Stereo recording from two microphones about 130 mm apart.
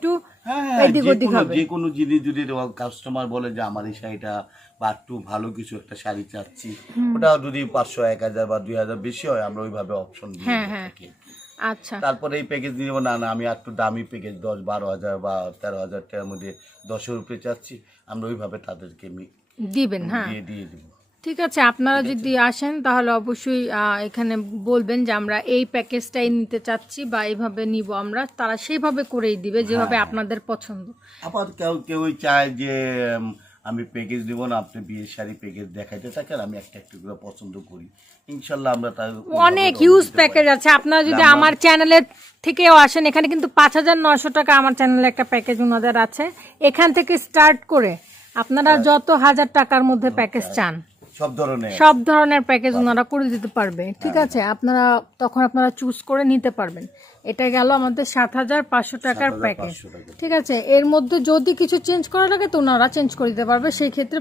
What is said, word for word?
একটু এদিক ওদিক হবে। যে কোনো জিনিস যদি কাস্টমার বলে যে আমার এই শাড়িটা বা একটু ভালো কিছু একটা শাড়ি চাচ্ছি, ওটা যদি পাঁচশো এক হাজার বা দুই হাজার বেশি হয় আমরা ওইভাবে অপশন দিই। হ্যাঁ হ্যাঁ আচ্ছা। তারপরে এই প্যাকেজ দিব না না আমি একটু দামি প্যাকেজ দশ বারো হাজার বা তেরো হাজার টাকার মধ্যে দশের উপরে চাচ্ছি, আমরা ওইভাবে তাদেরকে দিবেন। হ্যাঁ দিয়ে দিব। ঠিক আছে, আপনারা যদি আসেন তাহলে অবশ্যই এখানে বলবেন যে আমরা এই প্যাকেজটাই নিতে চাচ্ছি বা এইভাবে নিব আমরা, তারা সেইভাবে করেই দিবে যেভাবে আপনাদের পছন্দ। আবার কেউ কেউ চায় যে আমি প্যাকেজ দিব না, আপনি বিয়ের শাড়ি প্যাকেজ দেখাইতে থাকেন, আমি একটা একটা করে পছন্দ করি, ইনশাল্লাহ আমরা তার অনেক হিউজ প্যাকেজ আছে। আপনারা যদি আমার চ্যানেলের থেকেও আসেন, এখানে কিন্তু পাঁচ হাজার নয়শো টাকা আমার চ্যানেলে একটা প্যাকেজ ওনাদের আছে, এখান থেকে স্টার্ট করে আপনারা যত হাজার টাকার মধ্যে প্যাকেজ চান সব ধরনের সব ধরনের প্যাকেজ ওনারা করে দিতে পারবে। ঠিক আছে, আপনারা তখন আপনারা চুজ করে নিতে পারবেন। এটা গেল আমাদের সাত হাজার পাঁচশো টাকার প্যাকেজ। ঠিক আছে, এর মধ্যে যদি কিছু চেঞ্জ করা লাগে তো ওনারা চেঞ্জ করে দিতে পারবে, সেই ক্ষেত্রে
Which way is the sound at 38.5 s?
10° right (ahead or behind).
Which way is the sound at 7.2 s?
Centre (ahead or behind).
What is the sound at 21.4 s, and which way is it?
A woman's voice, centre (ahead or behind).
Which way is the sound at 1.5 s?
5° right (ahead or behind).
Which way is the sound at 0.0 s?
10° right (ahead or behind).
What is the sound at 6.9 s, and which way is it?
Speech, 20° right (ahead or behind).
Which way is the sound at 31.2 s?
20° right (ahead or behind).